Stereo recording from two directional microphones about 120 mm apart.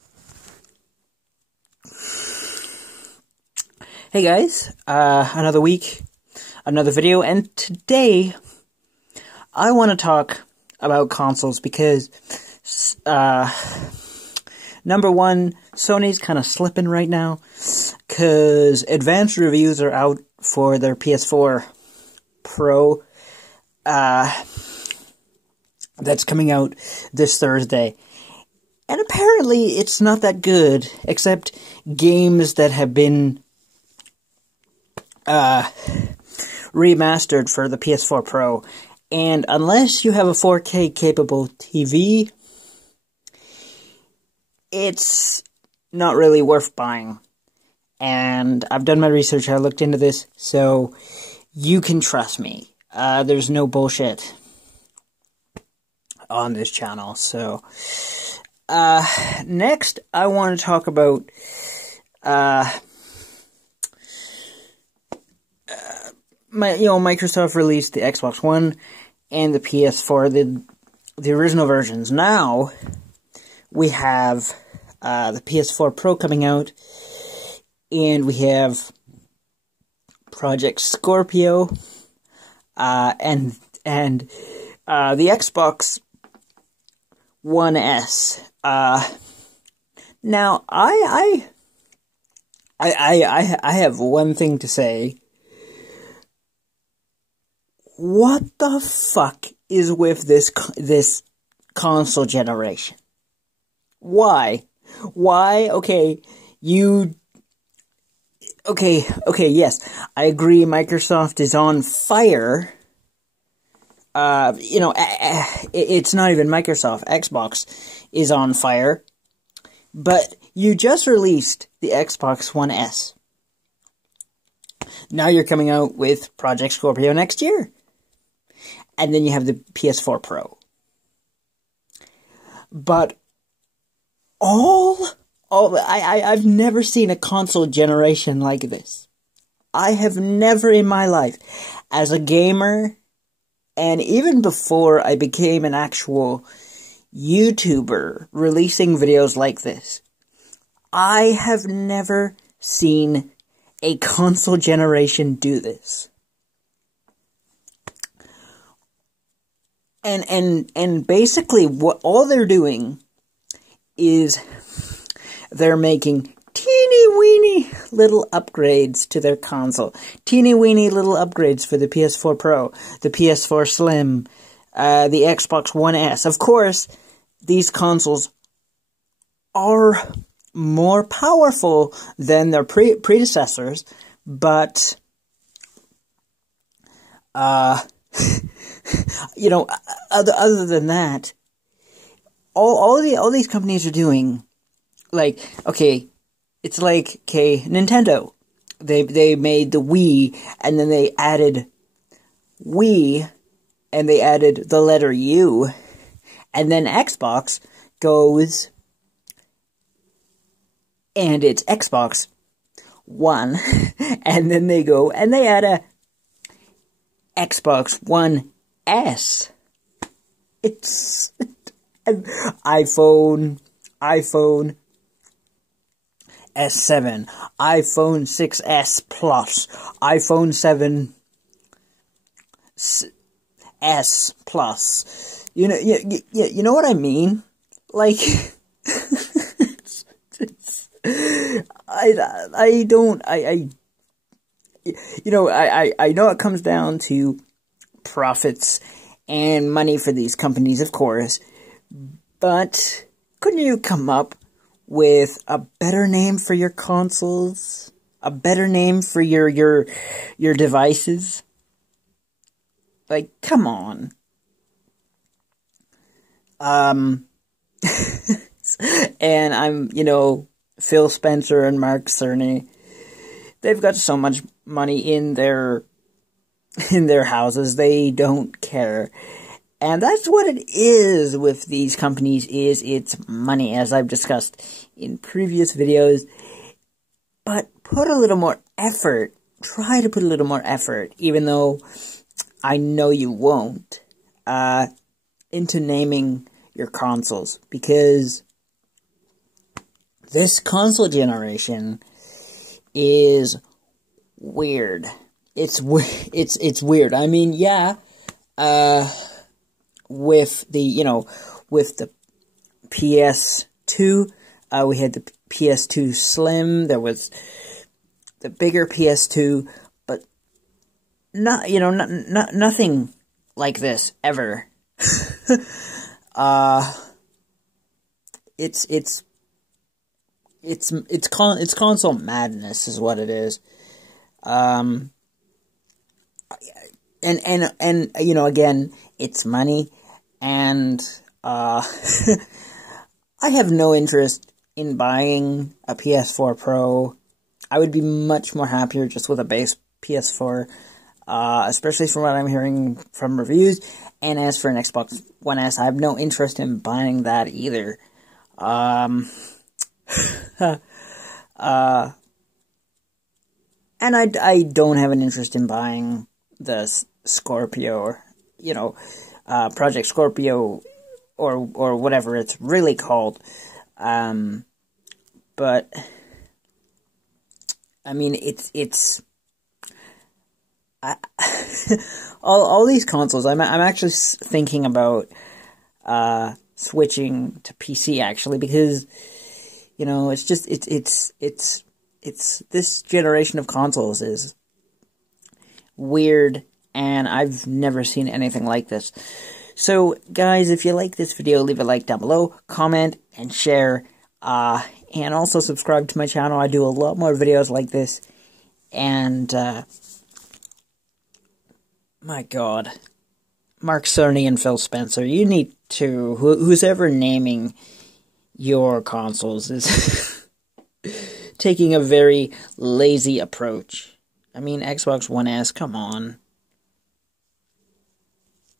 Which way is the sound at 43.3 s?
30° left (ahead or behind).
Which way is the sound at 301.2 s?
25° left (ahead or behind).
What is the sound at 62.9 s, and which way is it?
Wheeze, 35° left (ahead or behind).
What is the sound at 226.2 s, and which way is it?
Speech, 20° left (ahead or behind).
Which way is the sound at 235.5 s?
20° left (ahead or behind).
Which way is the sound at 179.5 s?
25° left (ahead or behind).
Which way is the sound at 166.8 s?
15° left (ahead or behind).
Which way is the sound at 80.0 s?
35° left (ahead or behind).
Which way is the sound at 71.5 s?
25° left (ahead or behind).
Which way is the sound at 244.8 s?
25° left (ahead or behind).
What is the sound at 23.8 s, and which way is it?
Speech, 20° left (ahead or behind).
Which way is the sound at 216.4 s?
15° left (ahead or behind).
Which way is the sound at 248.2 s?
15° left (ahead or behind).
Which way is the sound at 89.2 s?
45° left (ahead or behind).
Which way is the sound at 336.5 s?
20° left (ahead or behind).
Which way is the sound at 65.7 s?
15° left (ahead or behind).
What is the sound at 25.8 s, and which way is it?
Speech, 30° left (ahead or behind).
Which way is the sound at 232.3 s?
20° left (ahead or behind).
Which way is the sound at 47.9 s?
25° left (ahead or behind).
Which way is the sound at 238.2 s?
20° left (ahead or behind).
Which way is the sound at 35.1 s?
30° left (ahead or behind).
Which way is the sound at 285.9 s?
15° left (ahead or behind).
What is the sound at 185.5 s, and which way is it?
Biting, 25° left (ahead or behind).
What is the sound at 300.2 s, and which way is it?
Speech, 35° left (ahead or behind).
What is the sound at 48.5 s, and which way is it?
Speech, 25° left (ahead or behind).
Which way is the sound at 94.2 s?
35° left (ahead or behind).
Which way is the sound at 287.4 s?
15° left (ahead or behind).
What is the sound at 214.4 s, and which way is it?
Speech, 20° left (ahead or behind).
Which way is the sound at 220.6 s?
25° left (ahead or behind).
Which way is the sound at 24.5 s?
30° left (ahead or behind).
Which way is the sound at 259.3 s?
10° left (ahead or behind).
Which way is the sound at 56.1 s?
20° left (ahead or behind).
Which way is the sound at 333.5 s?
30° left (ahead or behind).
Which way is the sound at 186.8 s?
25° left (ahead or behind).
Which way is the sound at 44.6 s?
30° left (ahead or behind).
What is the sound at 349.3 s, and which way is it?
Speech, 20° left (ahead or behind).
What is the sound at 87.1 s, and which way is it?
Speech, 25° left (ahead or behind).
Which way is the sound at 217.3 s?
15° left (ahead or behind).